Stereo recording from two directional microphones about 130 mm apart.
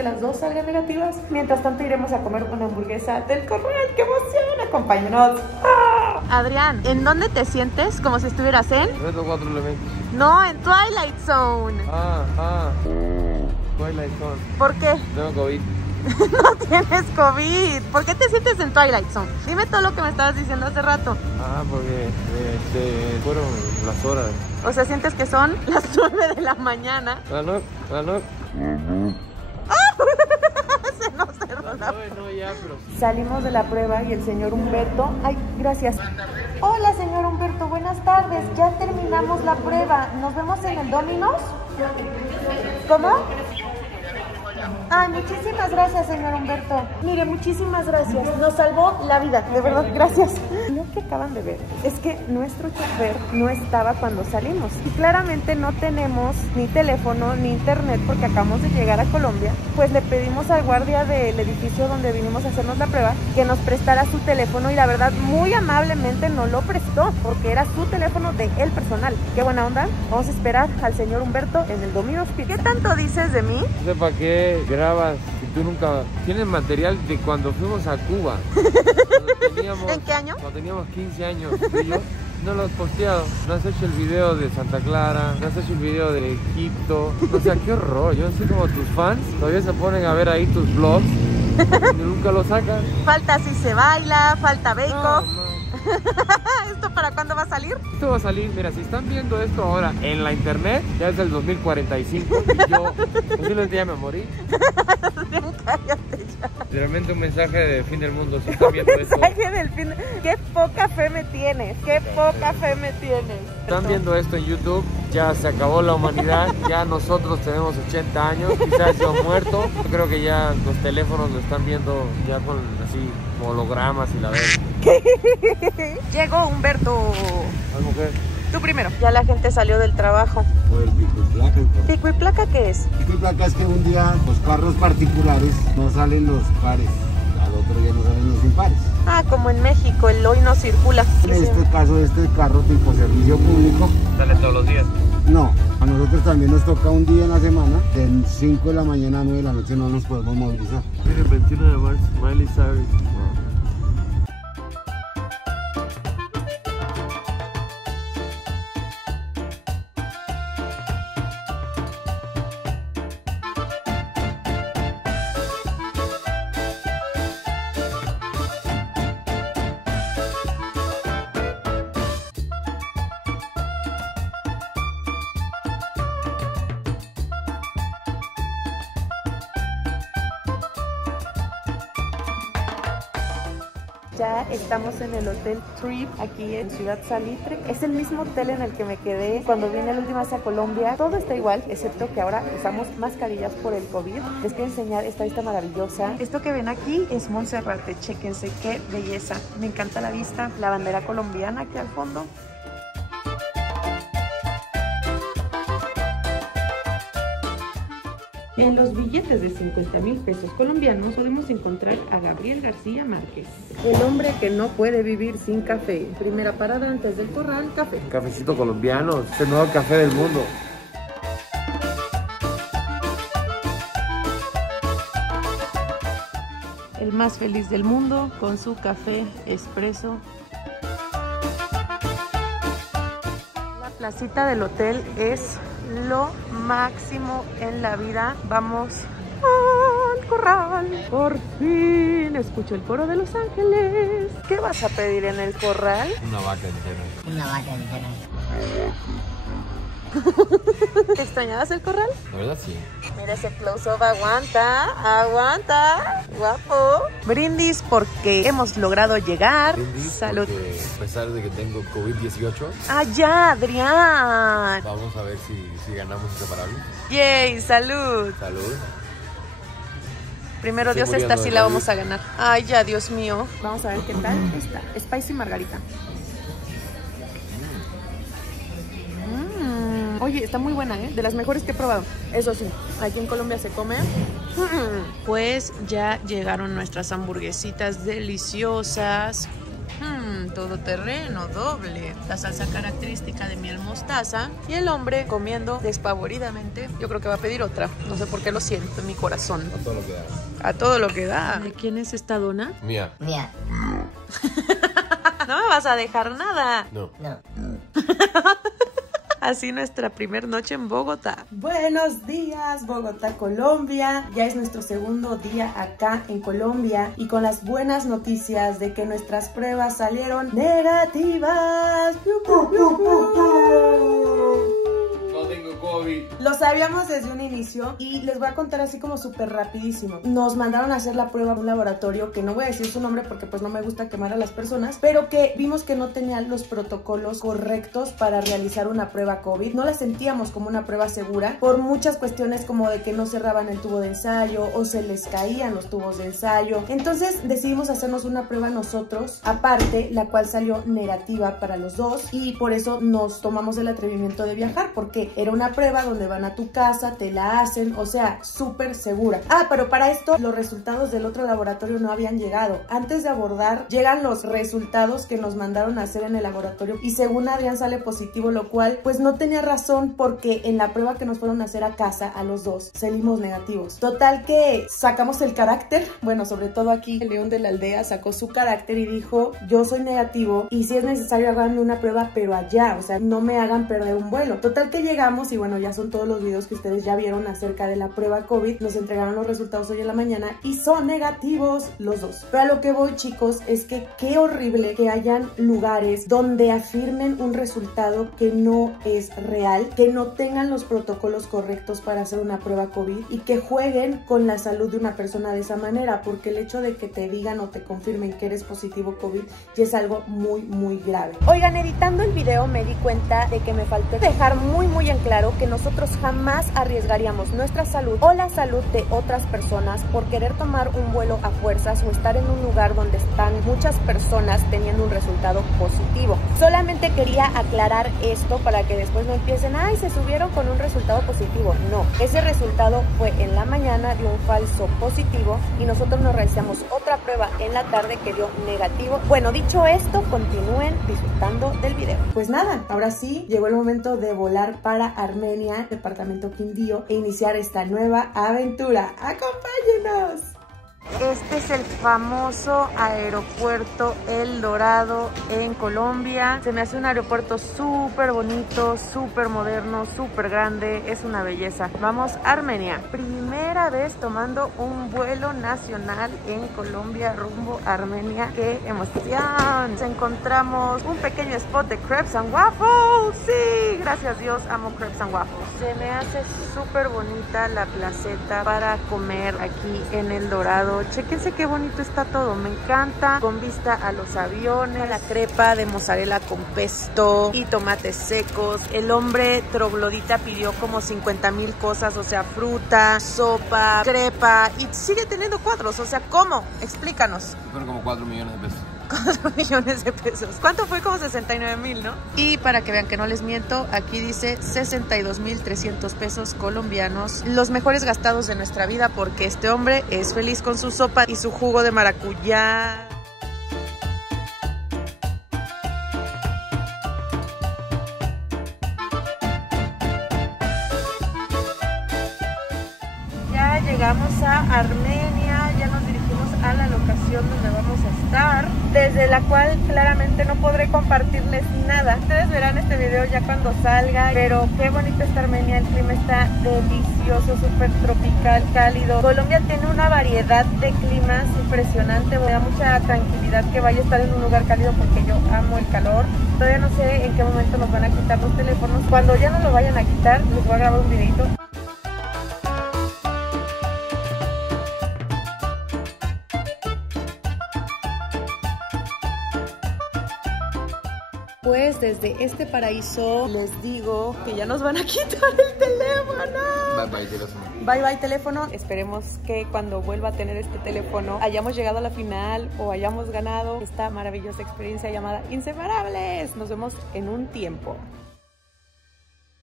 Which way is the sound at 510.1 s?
20° right (ahead or behind).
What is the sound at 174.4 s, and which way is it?
Music, 5° left (ahead or behind).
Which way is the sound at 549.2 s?
5° left (ahead or behind).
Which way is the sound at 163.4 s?
Centre (ahead or behind).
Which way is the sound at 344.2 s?
25° left (ahead or behind).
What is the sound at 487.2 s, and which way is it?
Speech, 20° right (ahead or behind).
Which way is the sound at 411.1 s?
20° left (ahead or behind).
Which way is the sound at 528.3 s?
10° right (ahead or behind).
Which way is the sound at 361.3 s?
25° left (ahead or behind).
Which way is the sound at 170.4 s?
Centre (ahead or behind).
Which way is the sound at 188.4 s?
20° left (ahead or behind).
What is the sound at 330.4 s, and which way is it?
Speech, 25° left (ahead or behind).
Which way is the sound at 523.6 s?
10° right (ahead or behind).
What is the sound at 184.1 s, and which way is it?
Speech, 20° left (ahead or behind).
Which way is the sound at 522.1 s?
Centre (ahead or behind).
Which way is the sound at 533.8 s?
10° left (ahead or behind).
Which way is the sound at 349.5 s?
25° left (ahead or behind).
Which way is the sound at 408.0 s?
25° left (ahead or behind).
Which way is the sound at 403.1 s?
25° left (ahead or behind).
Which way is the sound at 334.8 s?
30° left (ahead or behind).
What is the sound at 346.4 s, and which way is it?
Speech, 25° left (ahead or behind).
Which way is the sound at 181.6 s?
Centre (ahead or behind).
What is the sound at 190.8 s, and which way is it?
Speech, 15° left (ahead or behind).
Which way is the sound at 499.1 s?
20° right (ahead or behind).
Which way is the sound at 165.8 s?
Centre (ahead or behind).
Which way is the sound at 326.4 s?
30° left (ahead or behind).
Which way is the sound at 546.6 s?
15° left (ahead or behind).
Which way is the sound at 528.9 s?
10° left (ahead or behind).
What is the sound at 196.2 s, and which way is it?
A woman's voice, 10° right (ahead or behind).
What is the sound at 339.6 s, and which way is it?
Speech, 25° left (ahead or behind).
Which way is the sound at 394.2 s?
20° left (ahead or behind).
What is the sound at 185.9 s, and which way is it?
A woman's voice, centre (ahead or behind).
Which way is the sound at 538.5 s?
10° left (ahead or behind).